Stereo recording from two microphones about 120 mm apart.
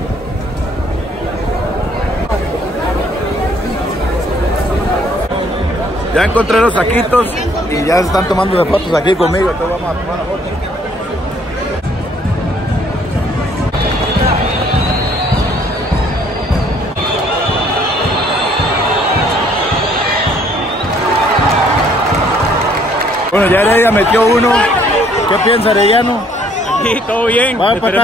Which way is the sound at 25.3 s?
50° left (ahead or behind).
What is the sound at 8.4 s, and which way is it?
Speech, 50° left (ahead or behind).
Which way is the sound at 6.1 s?
5° left (ahead or behind).